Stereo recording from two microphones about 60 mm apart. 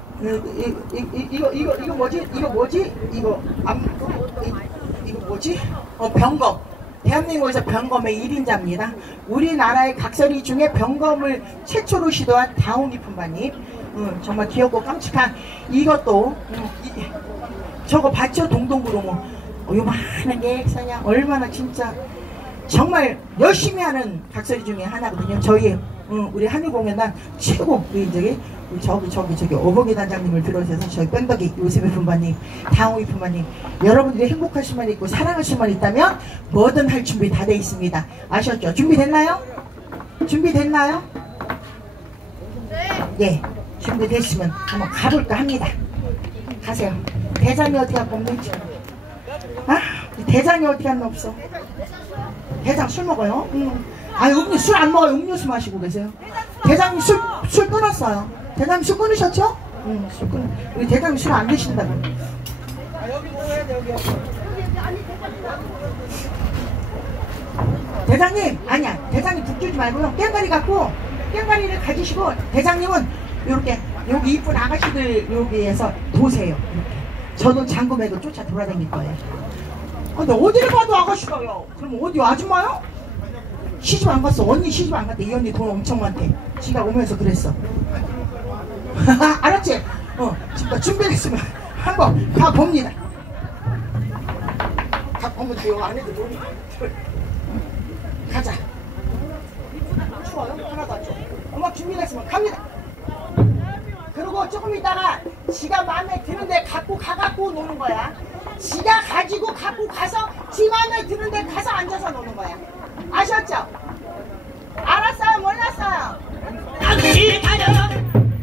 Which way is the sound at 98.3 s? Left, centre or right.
Centre.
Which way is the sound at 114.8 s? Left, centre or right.
Centre.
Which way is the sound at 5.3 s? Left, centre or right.
Centre.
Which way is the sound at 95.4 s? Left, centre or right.
Right.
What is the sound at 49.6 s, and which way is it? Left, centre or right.
A woman's voice, centre.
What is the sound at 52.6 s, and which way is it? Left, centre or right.
A woman's voice, centre.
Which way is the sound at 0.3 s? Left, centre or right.
Centre.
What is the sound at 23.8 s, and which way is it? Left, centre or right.
A woman's voice, centre.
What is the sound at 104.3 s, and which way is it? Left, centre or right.
Speech, centre.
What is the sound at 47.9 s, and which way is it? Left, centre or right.
Speech, right.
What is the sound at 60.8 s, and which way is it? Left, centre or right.
A woman's voice, centre.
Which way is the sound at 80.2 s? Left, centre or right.
Centre.